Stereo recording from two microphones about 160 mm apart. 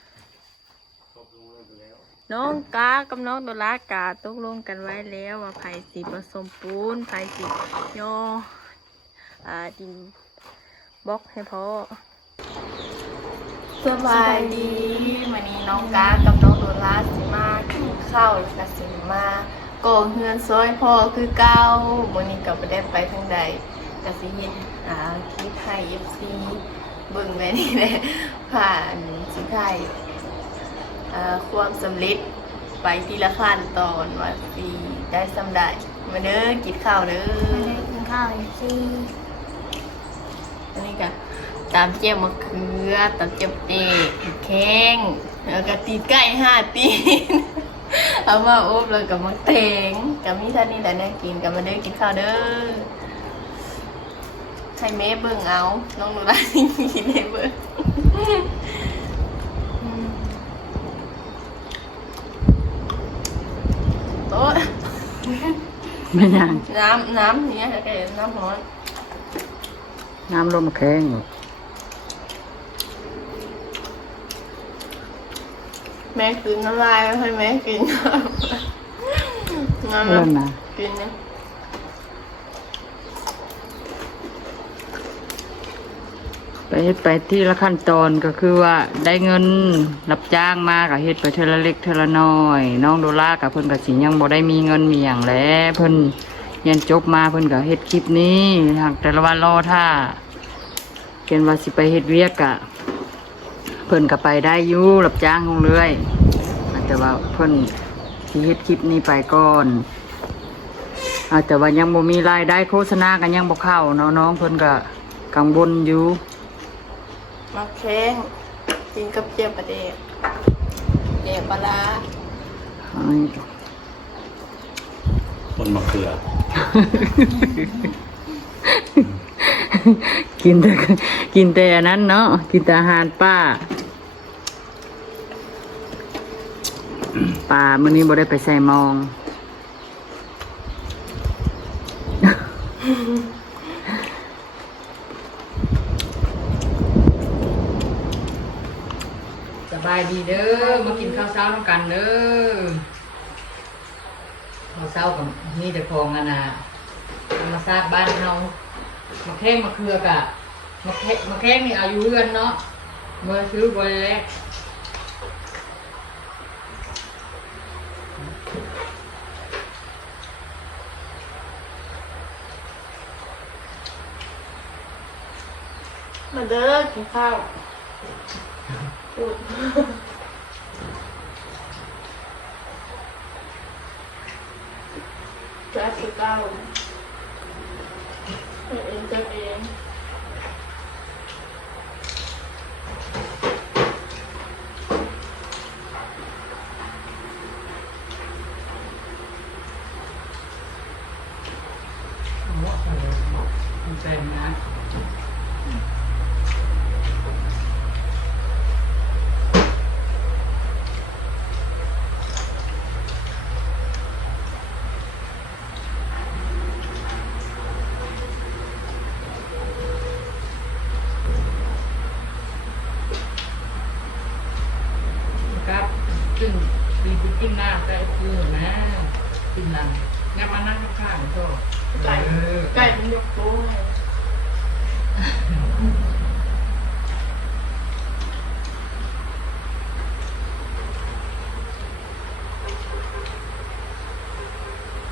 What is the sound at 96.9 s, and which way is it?
Speech, centre (ahead or behind).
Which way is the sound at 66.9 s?
20° right (ahead or behind).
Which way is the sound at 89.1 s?
Centre (ahead or behind).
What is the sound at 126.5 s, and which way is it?
Speech, 5° left (ahead or behind).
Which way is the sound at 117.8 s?
15° right (ahead or behind).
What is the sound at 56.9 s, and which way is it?
A woman's voice, 15° right (ahead or behind).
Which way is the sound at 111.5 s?
5° left (ahead or behind).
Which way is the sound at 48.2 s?
25° right (ahead or behind).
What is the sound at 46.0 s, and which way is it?
A child's voice, 45° right (ahead or behind).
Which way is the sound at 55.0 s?
20° right (ahead or behind).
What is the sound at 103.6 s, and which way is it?
Speech, centre (ahead or behind).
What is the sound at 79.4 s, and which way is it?
Music, 10° right (ahead or behind).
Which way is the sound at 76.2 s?
15° right (ahead or behind).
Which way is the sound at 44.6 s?
55° right (ahead or behind).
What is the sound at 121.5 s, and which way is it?
A woman's voice, 30° right (ahead or behind).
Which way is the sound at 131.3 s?
5° left (ahead or behind).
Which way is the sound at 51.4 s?
10° right (ahead or behind).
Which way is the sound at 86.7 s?
Centre (ahead or behind).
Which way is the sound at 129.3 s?
15° left (ahead or behind).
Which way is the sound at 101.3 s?
5° right (ahead or behind).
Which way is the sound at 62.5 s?
Centre (ahead or behind).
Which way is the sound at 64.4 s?
20° right (ahead or behind).